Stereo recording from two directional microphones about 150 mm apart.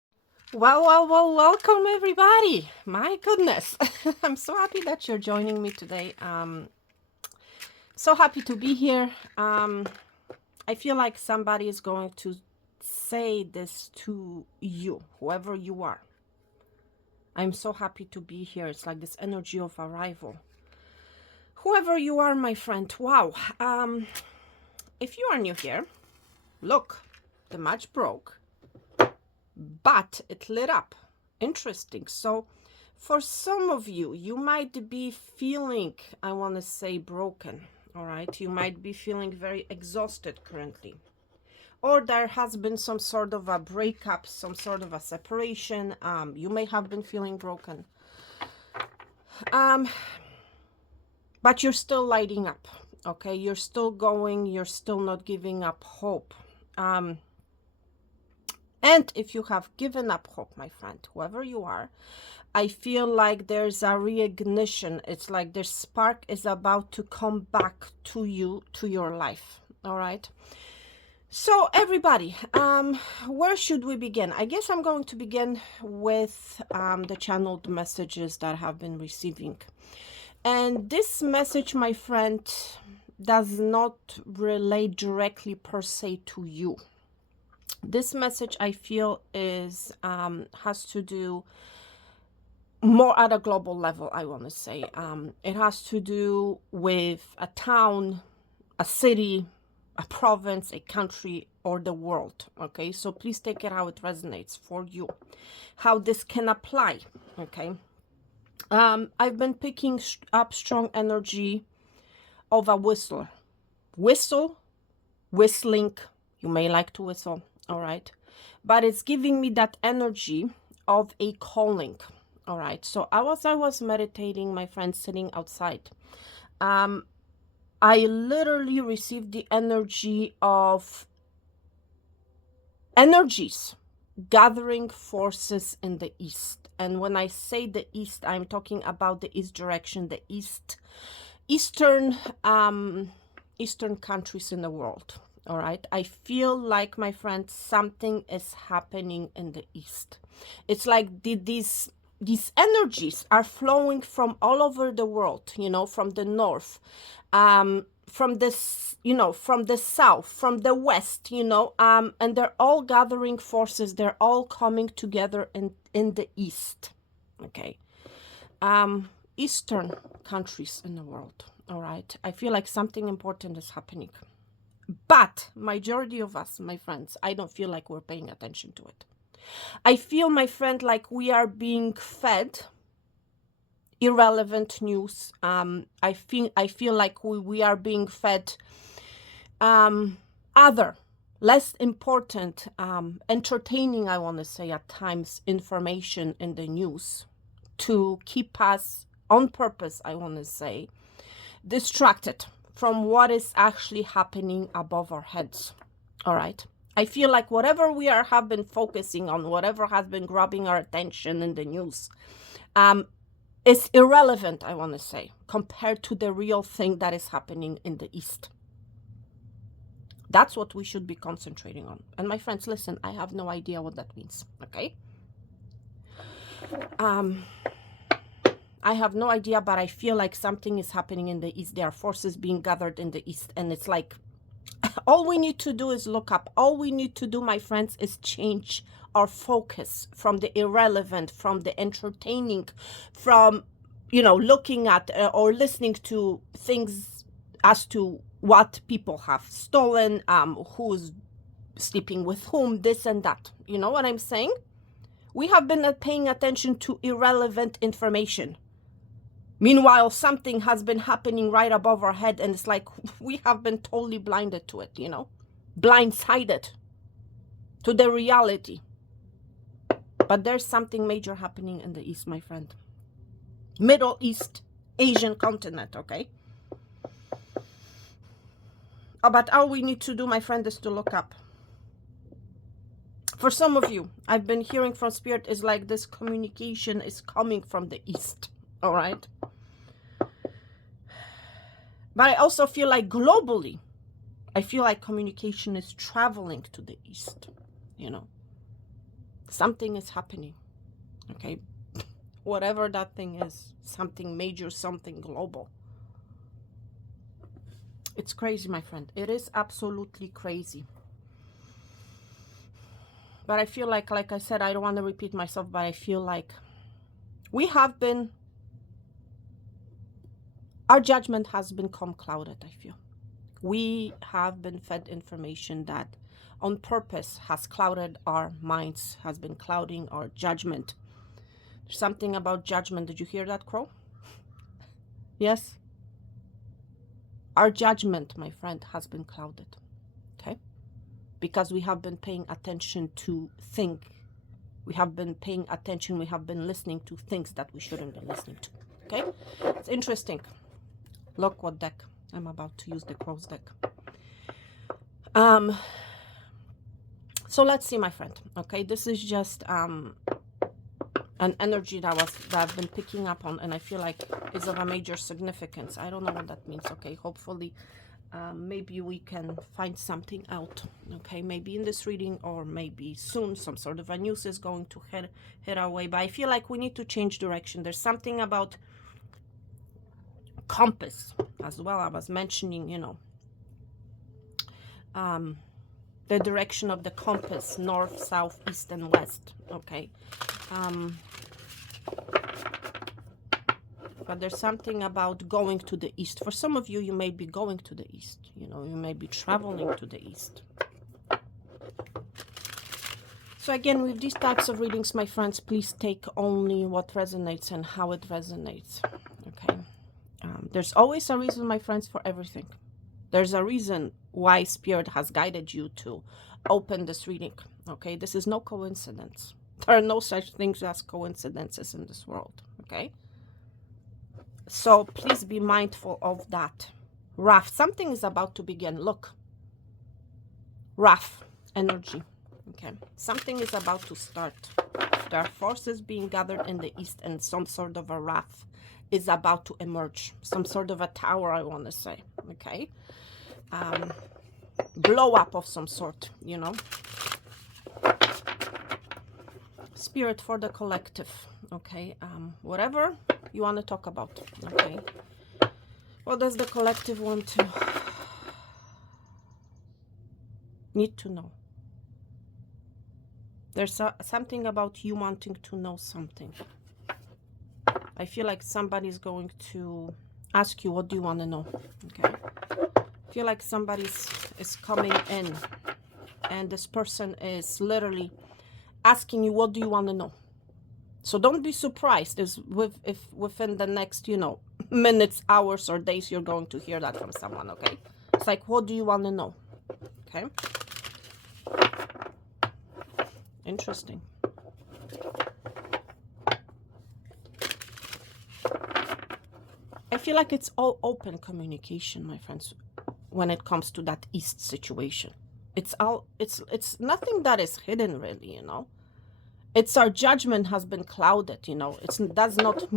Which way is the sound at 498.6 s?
10° left (ahead or behind).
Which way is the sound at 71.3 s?
45° left (ahead or behind).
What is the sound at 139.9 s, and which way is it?
A woman's voice, 40° left (ahead or behind).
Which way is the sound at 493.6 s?
45° left (ahead or behind).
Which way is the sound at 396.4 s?
45° left (ahead or behind).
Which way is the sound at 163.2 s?
40° left (ahead or behind).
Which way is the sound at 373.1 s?
50° left (ahead or behind).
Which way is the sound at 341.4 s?
40° left (ahead or behind).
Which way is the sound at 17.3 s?
40° left (ahead or behind).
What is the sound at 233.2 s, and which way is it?
A woman's voice, 40° left (ahead or behind).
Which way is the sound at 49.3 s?
35° left (ahead or behind).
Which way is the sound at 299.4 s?
35° left (ahead or behind).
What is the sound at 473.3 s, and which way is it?
Speech, 40° left (ahead or behind).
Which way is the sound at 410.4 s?
45° left (ahead or behind).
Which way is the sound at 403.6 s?
40° left (ahead or behind).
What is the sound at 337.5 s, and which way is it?
A woman's voice, 40° left (ahead or behind).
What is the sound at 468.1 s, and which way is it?
Speech, 50° left (ahead or behind).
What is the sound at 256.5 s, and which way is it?
A woman's voice, 40° left (ahead or behind).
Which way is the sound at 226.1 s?
35° left (ahead or behind).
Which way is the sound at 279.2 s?
30° left (ahead or behind).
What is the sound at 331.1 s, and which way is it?
Speech, 30° left (ahead or behind).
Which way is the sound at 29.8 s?
35° left (ahead or behind).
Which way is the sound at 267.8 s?
40° left (ahead or behind).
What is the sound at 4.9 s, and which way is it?
Speech, 30° left (ahead or behind).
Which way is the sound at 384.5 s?
45° left (ahead or behind).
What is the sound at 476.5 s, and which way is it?
Speech, 40° left (ahead or behind).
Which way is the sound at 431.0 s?
35° left (ahead or behind).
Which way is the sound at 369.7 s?
35° left (ahead or behind).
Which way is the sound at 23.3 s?
40° left (ahead or behind).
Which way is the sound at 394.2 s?
45° left (ahead or behind).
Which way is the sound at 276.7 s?
30° left (ahead or behind).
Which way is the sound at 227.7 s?
40° left (ahead or behind).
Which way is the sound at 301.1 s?
35° left (ahead or behind).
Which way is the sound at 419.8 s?
35° left (ahead or behind).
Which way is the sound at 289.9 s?
25° left (ahead or behind).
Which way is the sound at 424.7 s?
40° left (ahead or behind).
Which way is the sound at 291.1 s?
30° left (ahead or behind).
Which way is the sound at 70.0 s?
35° left (ahead or behind).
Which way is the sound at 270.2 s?
35° left (ahead or behind).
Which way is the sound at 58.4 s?
35° left (ahead or behind).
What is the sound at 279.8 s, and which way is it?
A woman's voice, 25° left (ahead or behind).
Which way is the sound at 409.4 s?
40° left (ahead or behind).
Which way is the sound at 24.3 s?
45° left (ahead or behind).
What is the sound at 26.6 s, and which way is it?
Speech, 45° left (ahead or behind).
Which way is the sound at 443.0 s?
35° left (ahead or behind).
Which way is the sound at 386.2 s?
50° left (ahead or behind).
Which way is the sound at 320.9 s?
35° left (ahead or behind).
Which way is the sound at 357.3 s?
40° left (ahead or behind).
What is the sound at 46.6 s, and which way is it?
Speech, 30° left (ahead or behind).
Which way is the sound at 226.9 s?
40° left (ahead or behind).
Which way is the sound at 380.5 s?
50° left (ahead or behind).